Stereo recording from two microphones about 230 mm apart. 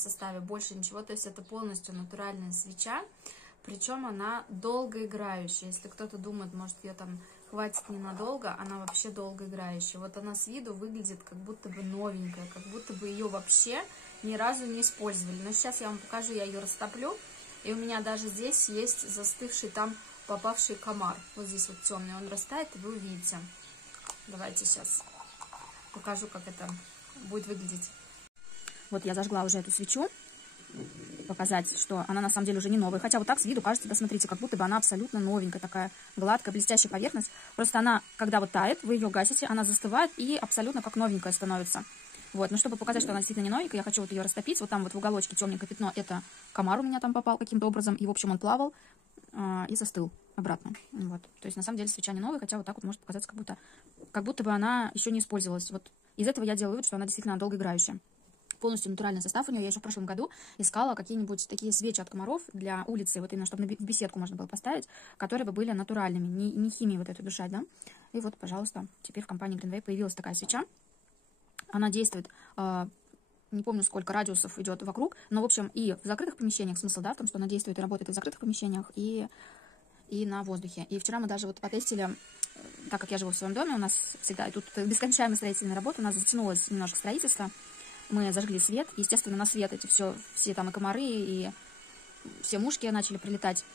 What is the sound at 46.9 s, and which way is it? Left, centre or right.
Speech, left.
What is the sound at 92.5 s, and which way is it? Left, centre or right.
Speech, centre.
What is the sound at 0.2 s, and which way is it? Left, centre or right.
Speech, centre.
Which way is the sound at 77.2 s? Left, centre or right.
Left.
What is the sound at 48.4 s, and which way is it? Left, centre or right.
Speech, centre.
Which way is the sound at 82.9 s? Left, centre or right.
Centre.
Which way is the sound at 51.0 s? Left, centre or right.
Centre.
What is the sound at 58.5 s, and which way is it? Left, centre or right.
Speech, right.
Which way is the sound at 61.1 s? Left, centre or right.
Centre.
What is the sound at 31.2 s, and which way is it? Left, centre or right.
Speech, centre.